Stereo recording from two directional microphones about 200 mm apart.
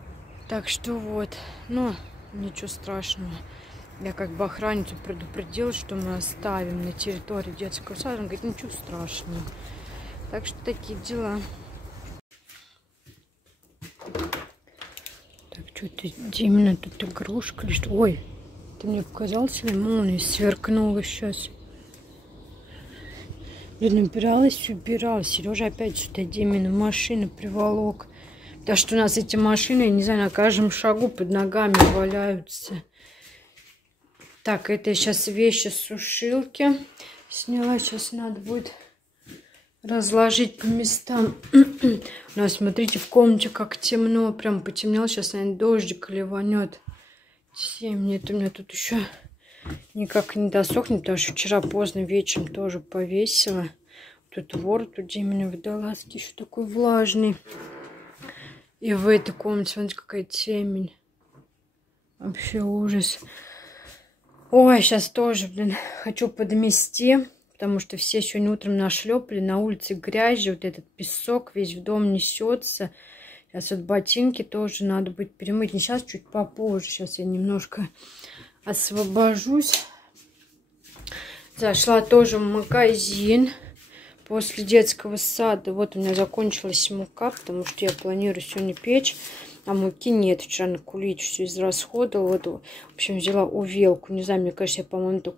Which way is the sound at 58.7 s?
Centre (ahead or behind).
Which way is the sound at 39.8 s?
15° left (ahead or behind).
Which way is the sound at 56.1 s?
25° left (ahead or behind).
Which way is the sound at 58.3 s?
10° left (ahead or behind).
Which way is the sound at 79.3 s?
25° right (ahead or behind).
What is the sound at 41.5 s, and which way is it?
Speech, 5° left (ahead or behind).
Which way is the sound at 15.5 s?
5° right (ahead or behind).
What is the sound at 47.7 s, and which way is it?
Speech, 5° right (ahead or behind).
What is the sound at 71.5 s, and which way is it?
Speech, 5° left (ahead or behind).